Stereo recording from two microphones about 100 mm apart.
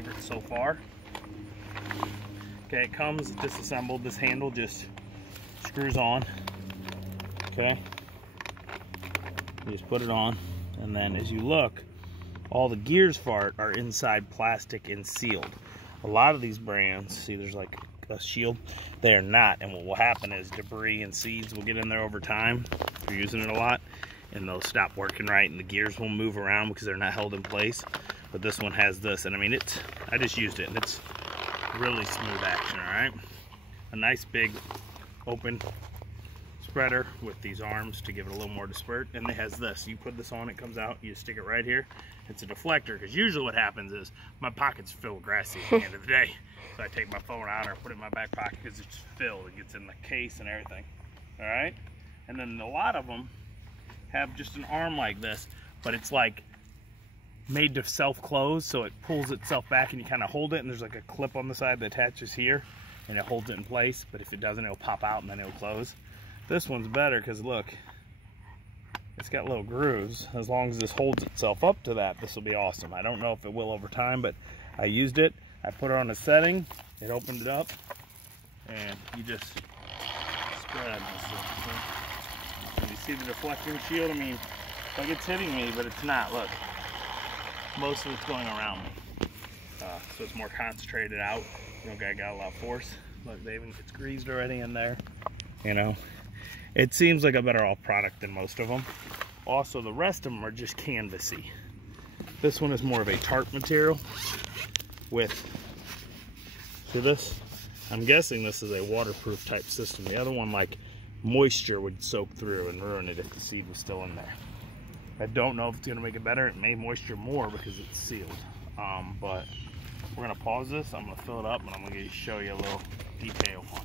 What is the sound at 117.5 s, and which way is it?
Speech, 55° right (ahead or behind).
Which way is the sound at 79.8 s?
10° left (ahead or behind).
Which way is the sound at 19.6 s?
20° right (ahead or behind).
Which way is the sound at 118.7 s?
25° right (ahead or behind).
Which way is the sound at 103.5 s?
45° right (ahead or behind).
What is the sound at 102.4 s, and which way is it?
Speech, 40° right (ahead or behind).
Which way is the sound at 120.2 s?
15° right (ahead or behind).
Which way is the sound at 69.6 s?
45° right (ahead or behind).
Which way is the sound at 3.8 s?
10° right (ahead or behind).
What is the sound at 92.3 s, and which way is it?
Speech, 25° right (ahead or behind).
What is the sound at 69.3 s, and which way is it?
Speech, 35° right (ahead or behind).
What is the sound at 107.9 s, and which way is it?
Speech, 90° right.